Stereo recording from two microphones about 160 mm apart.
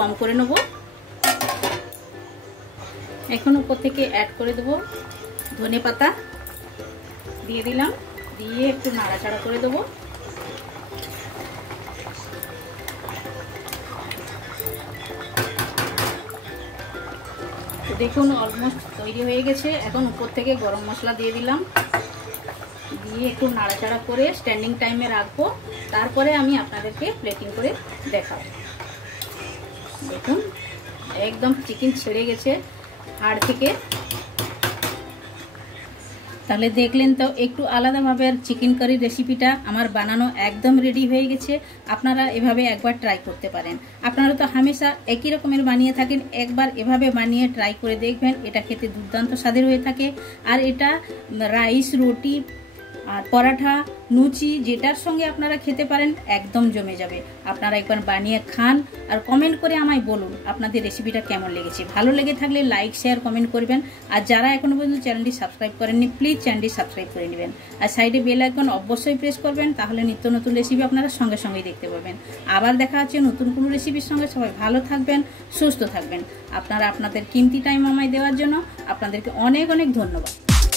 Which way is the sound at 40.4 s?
75° left (ahead or behind).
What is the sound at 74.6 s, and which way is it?
A woman's voice, 60° left (ahead or behind).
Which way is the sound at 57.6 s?
75° left (ahead or behind).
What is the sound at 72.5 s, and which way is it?
A woman's voice, 70° left (ahead or behind).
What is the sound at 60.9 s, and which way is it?
A woman's voice, 70° left (ahead or behind).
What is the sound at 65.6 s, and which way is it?
A woman's voice, 70° left (ahead or behind).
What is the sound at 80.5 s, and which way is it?
Music, centre (ahead or behind).